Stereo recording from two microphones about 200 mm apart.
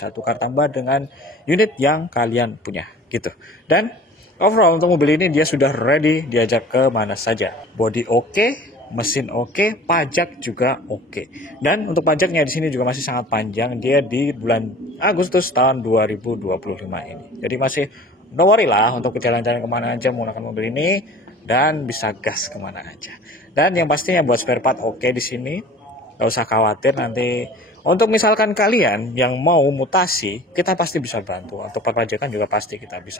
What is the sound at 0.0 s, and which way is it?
Speech, 55° left (ahead or behind).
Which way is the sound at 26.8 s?
70° left (ahead or behind).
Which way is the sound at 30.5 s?
50° left (ahead or behind).